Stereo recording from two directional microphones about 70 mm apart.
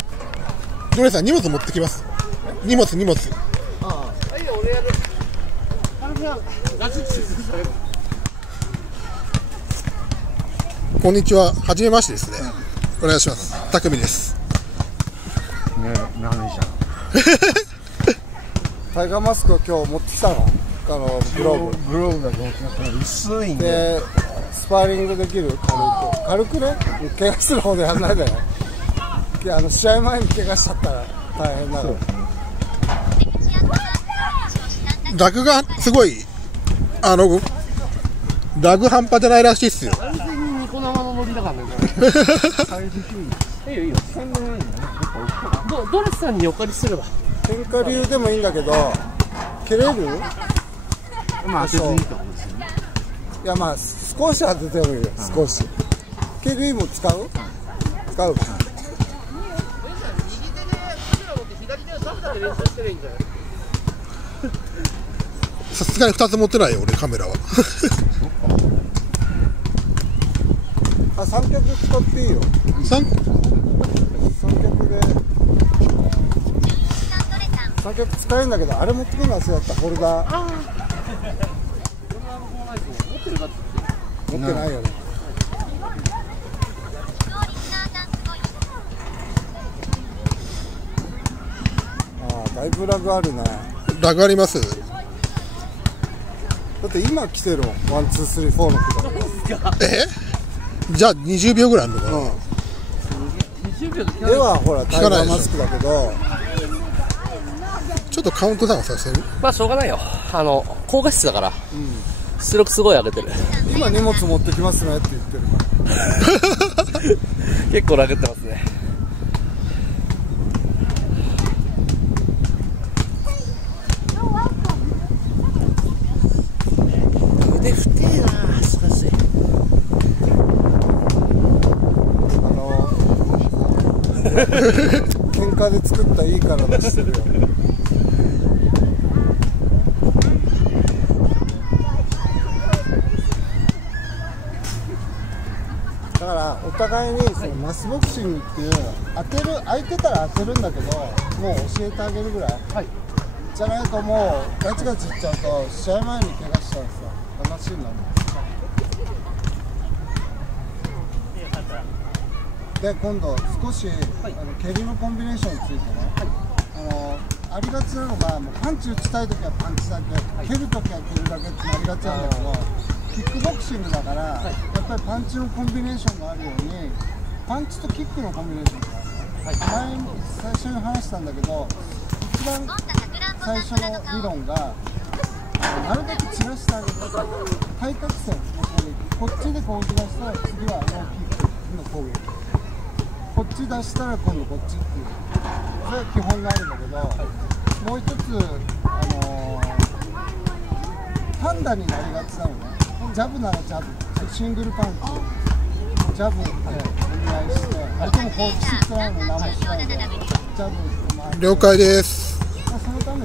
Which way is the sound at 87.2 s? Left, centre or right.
Left.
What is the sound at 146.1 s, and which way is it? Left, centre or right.
Speech, left.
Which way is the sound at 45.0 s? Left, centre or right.
Centre.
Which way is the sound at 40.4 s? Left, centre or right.
Left.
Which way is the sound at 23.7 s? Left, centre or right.
Left.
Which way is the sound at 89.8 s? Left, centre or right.
Left.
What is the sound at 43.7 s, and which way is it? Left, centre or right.
Speech, centre.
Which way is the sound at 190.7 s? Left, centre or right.
Right.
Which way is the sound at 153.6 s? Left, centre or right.
Centre.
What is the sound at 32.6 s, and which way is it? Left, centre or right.
Clip-clop, left.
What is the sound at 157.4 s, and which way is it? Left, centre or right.
Basketball bounce, right.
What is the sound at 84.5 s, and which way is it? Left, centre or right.
Speech, left.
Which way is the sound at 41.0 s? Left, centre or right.
Right.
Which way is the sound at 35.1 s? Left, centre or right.
Centre.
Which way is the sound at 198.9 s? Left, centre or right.
Right.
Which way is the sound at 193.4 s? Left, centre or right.
Centre.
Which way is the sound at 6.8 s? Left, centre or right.
Left.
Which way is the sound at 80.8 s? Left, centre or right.
Left.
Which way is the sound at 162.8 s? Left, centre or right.
Centre.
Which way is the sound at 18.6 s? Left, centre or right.
Left.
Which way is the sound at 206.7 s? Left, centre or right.
Right.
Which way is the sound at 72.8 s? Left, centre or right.
Centre.